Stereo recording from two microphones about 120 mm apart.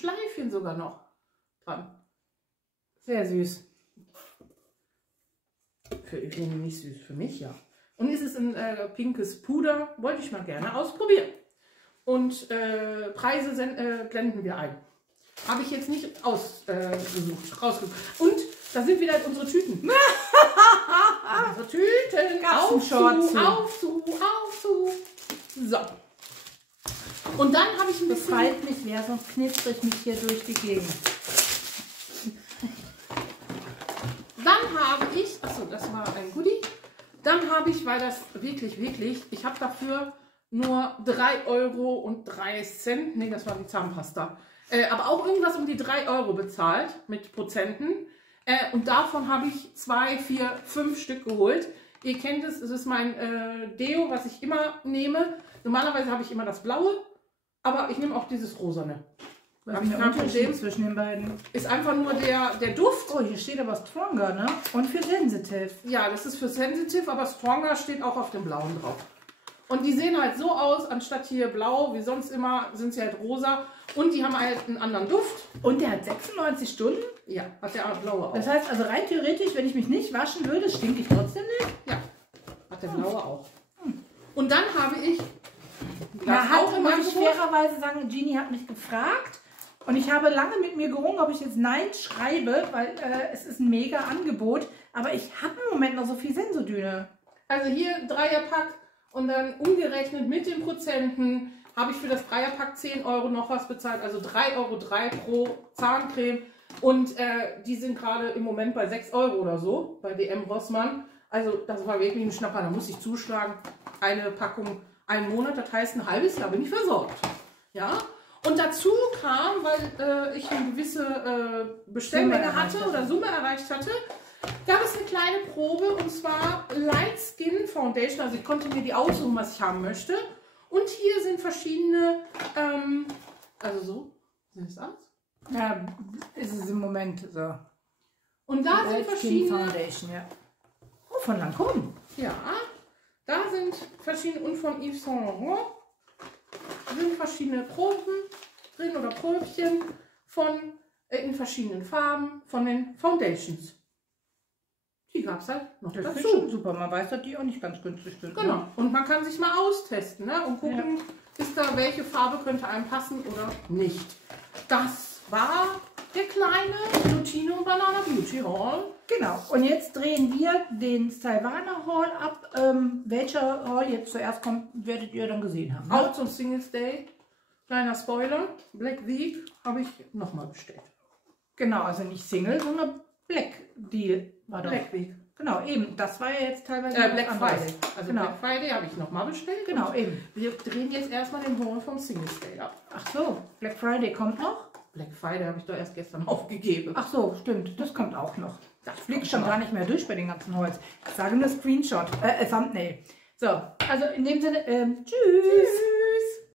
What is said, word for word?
Schleifchen sogar noch dran. Sehr süß. Für Irene nicht süß, für mich ja. Und es ist ein äh, pinkes Puder, wollte ich mal gerne ausprobieren. Und äh, Preise sind, äh, blenden wir ein. Habe ich jetzt nicht ausgesucht, äh, rausgesucht. Und da sind wieder unsere Tüten. unsere Tüten. Auf zu, auf zu, auf zu. So. Und dann habe ich ein bisschen... Befreit mich, wer, sonst knipse ich mich hier durch die Gegend. Dann habe ich... Achso, das war ein Goodie. Dann habe ich, weil das wirklich, wirklich... Ich habe dafür nur drei Euro und drei Cent... Ne, das war die Zahnpasta. Äh, aber auch irgendwas um die drei Euro bezahlt mit Prozenten. Äh, und davon habe ich zwei, vier, fünf Stück geholt. Ihr kennt es, es ist mein äh, Deo, was ich immer nehme. Normalerweise habe ich immer das Blaue, aber ich nehme auch dieses Rosane. Was ist der Unterschied zwischen den beiden? Ist einfach nur der, der Duft. Oh, hier steht aber Stronger, ne? Und für Sensitive. Ja, das ist für Sensitive, aber Stronger steht auch auf dem Blauen drauf. Und die sehen halt so aus, anstatt hier blau, wie sonst immer, sind sie halt rosa. Und die haben halt einen anderen Duft. Und der hat sechsundneunzig Stunden? Ja, hat der blaue auch. Das heißt also rein theoretisch, wenn ich mich nicht waschen würde, stinke ich trotzdem nicht? Ja, hat der blaue auch. Hm. Und dann habe ich... Da hat auch immer ich fairerweise sagen, Genie hat mich gefragt. Und ich habe lange mit mir gerungen, ob ich jetzt Nein schreibe, weil äh, es ist ein mega Angebot. Aber ich habe im Moment noch so viel Sensodyne. Also hier Dreierpack und dann umgerechnet mit den Prozenten habe ich für das Dreierpack zehn Euro noch was bezahlt. Also drei Euro drei pro Zahncreme. Und äh, die sind gerade im Moment bei sechs Euro oder so bei D M Rossmann. Also das war wirklich ein Schnapper, da muss ich zuschlagen. Eine Packung, einen Monat, das heißt ein halbes Jahr bin ich versorgt. Ja. Und dazu kam, weil äh, ich eine gewisse äh, Bestellmenge hatte oder Summe erreicht hatte, gab es eine kleine Probe und zwar Light Skin Foundation. Also ich konnte mir die aussuchen, was ich haben möchte. Und hier sind verschiedene, ähm, also so, sieht das aus? Ja, ist es im Moment so. Und da Light sind verschiedene, Foundation, ja. Oh, von Lancôme. Ja, da sind verschiedene und von Yves Saint Laurent. Sind verschiedene Proben drin oder Pröbchen von äh, in verschiedenen Farben von den Foundations. Die gab es halt noch das dazu. Ist schon super, man weiß, dass die auch nicht ganz günstig sind. Genau, ne? Und man kann sich mal austesten, ne? Und gucken, ja, ist da welche Farbe könnte einem passen oder nicht. Das war der kleine Notino Banana Beauty Haul. Genau, und jetzt drehen wir den Silvana Haul ab. Ähm, welcher Haul jetzt zuerst kommt, werdet ihr dann gesehen haben. Ne? Auch zum Singles Day. Kleiner Spoiler, Black Week habe ich nochmal bestellt. Genau, also nicht Single, sondern Black Deal war das. Black Week. Genau, eben. Das war ja jetzt teilweise äh, Black Friday. Also genau. Black Friday habe ich nochmal bestellt. Genau, eben. Wir drehen jetzt erstmal den Haul vom Singles Day ab. Ach so, Black Friday kommt noch? Black Friday habe ich doch erst gestern aufgegeben. Ach so, stimmt. Das kommt auch noch. Das fliegt schon gar nicht mehr durch bei den ganzen Holz. Ich sage nur Screenshot, äh, Thumbnail. So, also in dem Sinne, ähm, tschüss. Tschüss.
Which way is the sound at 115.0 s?
25° left (ahead or behind).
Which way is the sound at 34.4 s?
25° left (ahead or behind).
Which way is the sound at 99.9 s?
25° left (ahead or behind).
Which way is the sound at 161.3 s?
30° left (ahead or behind).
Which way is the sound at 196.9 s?
15° right (ahead or behind).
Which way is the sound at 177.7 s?
20° left (ahead or behind).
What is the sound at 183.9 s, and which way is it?
Speech, 10° right (ahead or behind).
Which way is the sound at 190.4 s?
25° left (ahead or behind).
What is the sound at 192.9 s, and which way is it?
Speech, 15° right (ahead or behind).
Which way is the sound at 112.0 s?
25° left (ahead or behind).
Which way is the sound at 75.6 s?
15° right (ahead or behind).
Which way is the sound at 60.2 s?
20° right (ahead or behind).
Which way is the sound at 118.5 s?
35° left (ahead or behind).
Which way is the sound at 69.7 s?
30° left (ahead or behind).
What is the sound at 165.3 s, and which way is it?
Speech, 25° left (ahead or behind).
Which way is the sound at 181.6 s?
10° right (ahead or behind).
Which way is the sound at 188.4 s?
25° left (ahead or behind).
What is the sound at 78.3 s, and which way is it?
Speech, 15° right (ahead or behind).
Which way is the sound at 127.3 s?
25° left (ahead or behind).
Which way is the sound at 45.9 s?
25° left (ahead or behind).